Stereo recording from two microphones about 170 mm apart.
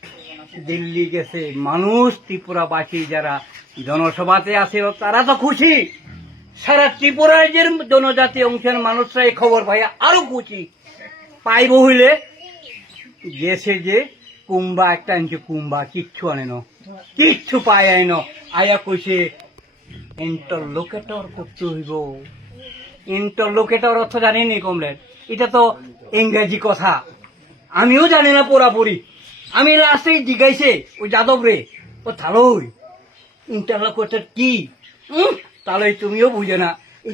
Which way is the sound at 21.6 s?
15° right (ahead or behind).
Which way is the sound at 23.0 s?
15° right (ahead or behind).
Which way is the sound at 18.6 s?
30° right (ahead or behind).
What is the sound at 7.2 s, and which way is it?
A man's voice, 20° right (ahead or behind).